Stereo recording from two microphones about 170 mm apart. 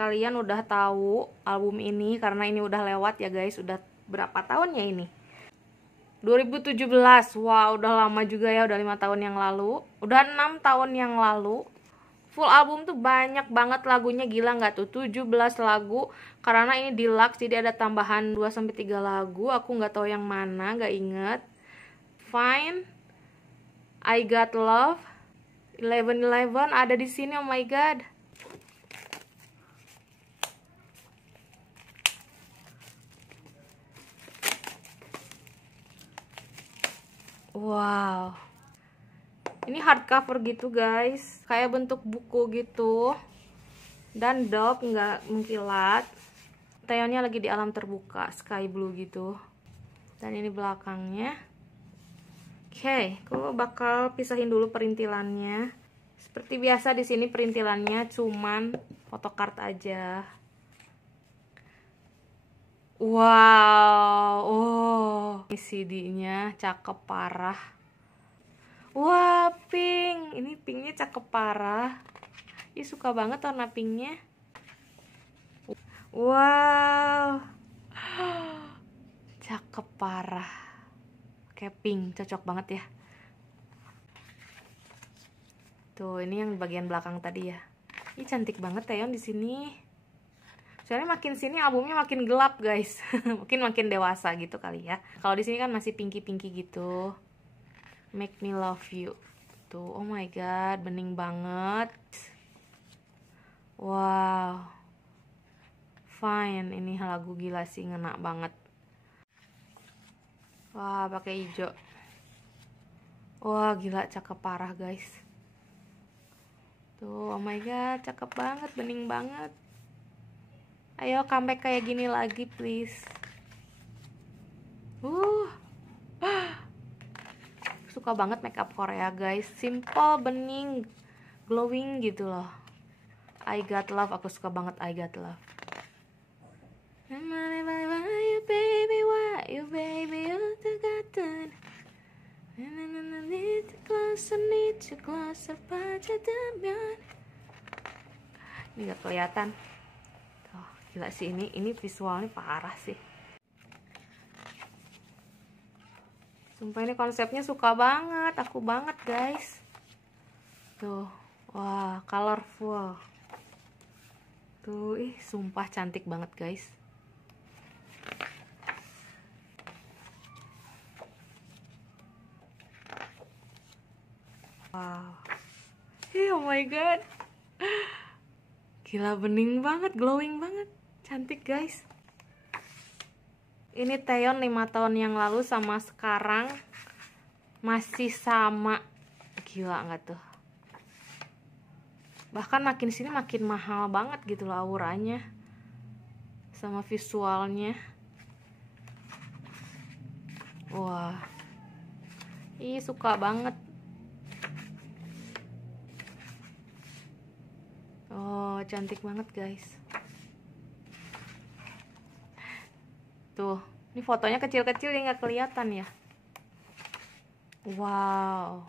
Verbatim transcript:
Kalian udah tahu album ini karena ini udah lewat ya guys. Udah berapa tahun ya ini? dua ribu tujuh belas. Wow, udah lama juga ya, udah lima tahun yang lalu. Udah enam tahun yang lalu. Full album tuh banyak banget lagunya, gila nggak tuh? tujuh belas lagu. Karena ini deluxe jadi ada tambahan dua sampai tiga lagu. Aku nggak tahu yang mana, nggak inget. Fine, I Got Love, eleven eleven ada di sini. Oh my god. Wow, ini hardcover gitu guys, kayak bentuk buku gitu, dan dop nggak mengkilat. Teonnya lagi di alam terbuka, sky blue gitu, dan ini belakangnya. Oke, okay, aku bakal pisahin dulu perintilannya. Seperti biasa di sini perintilannya cuman photocard aja. Wow, oh, ini C D-nya cakep parah. Wah, pink, ini pinknya cakep parah. Ih, suka banget warna pinknya. Wow, cakep parah. Kayak pink, cocok banget ya. Tuh, ini yang bagian belakang tadi ya. Ini cantik banget Taeyeon di sini. Soalnya makin sini albumnya makin gelap guys. Mungkin makin dewasa gitu kali ya. Kalau di sini kan masih pinky-pinky gitu. Make Me Love You. Tuh, oh my god, bening banget. Wow. Fine, ini lagu gila sih, ngena banget. Wah, pakai hijau. Wah, gila, cakep parah guys. Tuh, oh my god, cakep banget, bening banget. Ayo comeback kayak gini lagi please. Uh, suka banget makeup Korea guys. Simple, bening, glowing gitu loh. I Got Love, aku suka banget I Got Love. You baby, why you baby, you forgotten. Need to closer, need to closer, padamu. Ini gak kelihatan. Gila sih, ini ini visualnya parah sih. Sumpah ini konsepnya suka banget, aku banget guys. Tuh, wah, colorful. Tuh, ih, sumpah cantik banget guys. Wow. Ih, oh my god. Gila, bening banget, glowing banget. Cantik guys. Ini Taeyeon lima tahun yang lalu sama sekarang masih sama. Gila nggak tuh? Bahkan makin sini makin mahal banget gitu loh auranya. Sama visualnya. Wah. Ih, suka banget. Oh, cantik banget guys. Tuh, ini fotonya kecil-kecil ya, nggak kelihatan ya. Wow.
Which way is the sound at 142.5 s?
5° left (ahead or behind).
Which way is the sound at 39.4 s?
Centre (ahead or behind).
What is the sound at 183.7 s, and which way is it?
A woman's voice, 10° left (ahead or behind).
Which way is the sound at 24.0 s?
5° left (ahead or behind).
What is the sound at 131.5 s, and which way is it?
Female singing, centre (ahead or behind).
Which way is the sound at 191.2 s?
30° left (ahead or behind).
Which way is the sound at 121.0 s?
5° left (ahead or behind).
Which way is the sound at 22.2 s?
5° left (ahead or behind).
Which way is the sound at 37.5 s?
5° left (ahead or behind).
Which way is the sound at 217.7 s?
5° left (ahead or behind).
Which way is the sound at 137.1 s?
5° left (ahead or behind).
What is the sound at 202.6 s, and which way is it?
A woman's voice, 5° left (ahead or behind).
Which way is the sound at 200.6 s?
5° left (ahead or behind).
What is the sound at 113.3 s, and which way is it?
A woman's voice, 5° left (ahead or behind).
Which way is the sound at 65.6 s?
5° left (ahead or behind).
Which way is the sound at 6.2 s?
5° left (ahead or behind).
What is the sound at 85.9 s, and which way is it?
Speech, 5° left (ahead or behind).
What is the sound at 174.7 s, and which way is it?
Speech, 15° left (ahead or behind).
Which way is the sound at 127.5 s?
5° left (ahead or behind).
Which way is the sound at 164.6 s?
15° left (ahead or behind).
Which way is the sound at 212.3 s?
Centre (ahead or behind).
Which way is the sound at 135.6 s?
5° right (ahead or behind).